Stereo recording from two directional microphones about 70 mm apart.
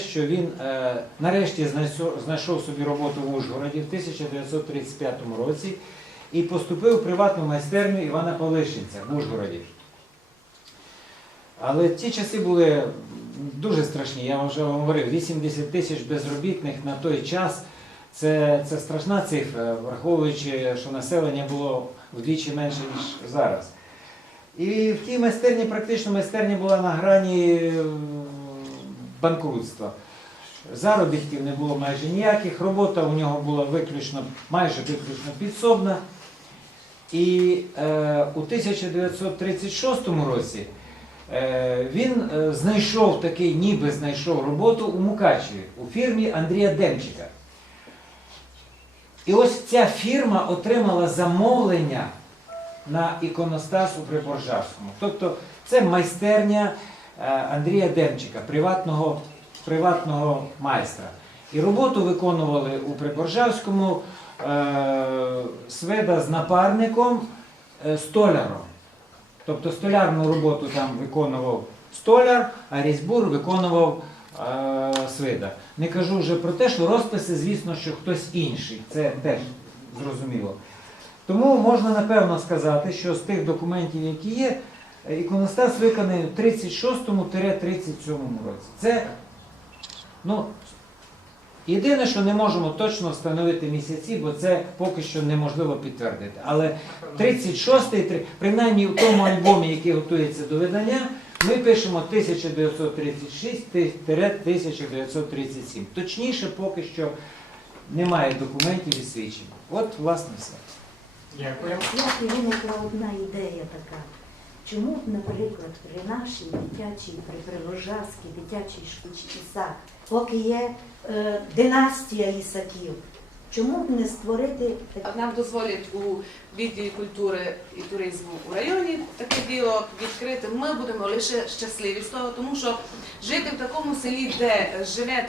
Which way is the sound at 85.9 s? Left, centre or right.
Centre.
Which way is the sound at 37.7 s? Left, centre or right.
Centre.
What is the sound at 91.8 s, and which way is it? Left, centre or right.
A man's voice, centre.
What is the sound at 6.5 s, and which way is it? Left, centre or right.
A man's voice, centre.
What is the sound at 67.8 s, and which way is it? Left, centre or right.
Speech, centre.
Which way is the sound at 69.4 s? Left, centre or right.
Centre.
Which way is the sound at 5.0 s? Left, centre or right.
Centre.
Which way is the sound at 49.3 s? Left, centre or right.
Centre.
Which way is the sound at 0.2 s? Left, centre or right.
Centre.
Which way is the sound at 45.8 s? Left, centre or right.
Centre.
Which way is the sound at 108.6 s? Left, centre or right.
Right.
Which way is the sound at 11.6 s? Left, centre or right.
Centre.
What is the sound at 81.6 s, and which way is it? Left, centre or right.
Speech, centre.